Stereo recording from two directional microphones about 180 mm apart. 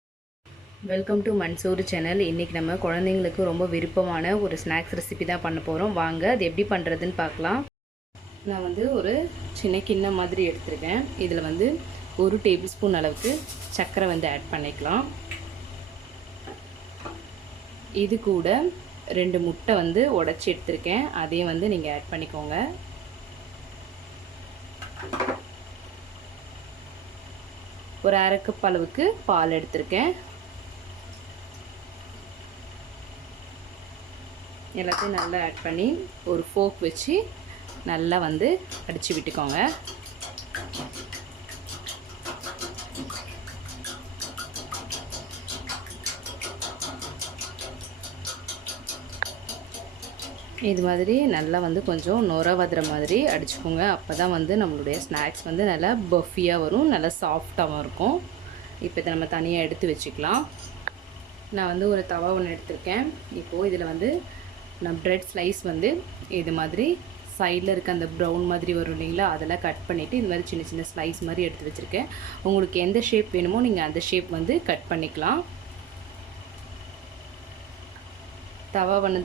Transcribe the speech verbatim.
Welcome to Mansoor channel. இன்றைக்கி நம்ம குழந்தைங்களுக்கு ரொம்ப விருப்பமான ஒரு ஸ்நாக்ஸ் ரெசிபி தான் பண்ண போகிறோம். வாங்க அது எப்படி பண்ணுறதுன்னு பார்க்கலாம். நான் வந்து ஒரு சின்ன கிண்ணம் மாதிரி எடுத்துருக்கேன். இதில் வந்து ஒரு டேபிள் ஸ்பூன் அளவுக்கு சர்க்கரை வந்து ஆட் பண்ணிக்கலாம். இது கூட ரெண்டு முட்டை வந்து உடச்சி எடுத்துருக்கேன், அதையும் வந்து நீங்கள் ஆட் பண்ணிக்கோங்க. ஒரு அரை கப் அளவுக்கு பால் எடுத்திருக்கேன். எல்லாத்தையும் நல்லா ஆட் பண்ணி ஒரு ஃபோக் வச்சு நல்லா வந்து அடித்து விட்டுக்கோங்க. இது மாதிரி நல்லா வந்து கொஞ்சம் நொர வதுற மாதிரி அடிச்சுக்கோங்க. அப்போ தான் வந்து நம்மளுடைய ஸ்நாக்ஸ் வந்து நல்லா பஃபியாக வரும், நல்லா சாஃப்டாகவும் இருக்கும். இப்போ இதை நம்ம தனியாக எடுத்து வச்சுக்கலாம். நான் வந்து ஒரு தவா ஒன்று எடுத்திருக்கேன். இப்போது இதில் வந்து நான் ப்ரெட் ஸ்லைஸ் வந்து இது மாதிரி சைடில் இருக்க அந்த ப்ரௌன் மாதிரி வரும் இல்லைங்களா, அதெல்லாம் கட் பண்ணிவிட்டு இது மாதிரி சின்ன சின்ன ஸ்லைஸ் மாதிரி எடுத்து வச்சுருக்கேன். உங்களுக்கு எந்த ஷேப் வேணுமோ நீங்கள் அந்த ஷேப் வந்து கட் பண்ணிக்கலாம். தவா வந்து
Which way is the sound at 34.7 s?
45° right (ahead or behind).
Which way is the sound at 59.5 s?
40° right (ahead or behind).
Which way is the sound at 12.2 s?
35° right (ahead or behind).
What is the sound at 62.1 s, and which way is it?
Speech, 55° right (ahead or behind).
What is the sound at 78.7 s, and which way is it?
Speech, 45° right (ahead or behind).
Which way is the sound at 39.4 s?
40° right (ahead or behind).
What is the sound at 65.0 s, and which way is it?
Speech, 50° right (ahead or behind).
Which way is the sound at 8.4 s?
40° right (ahead or behind).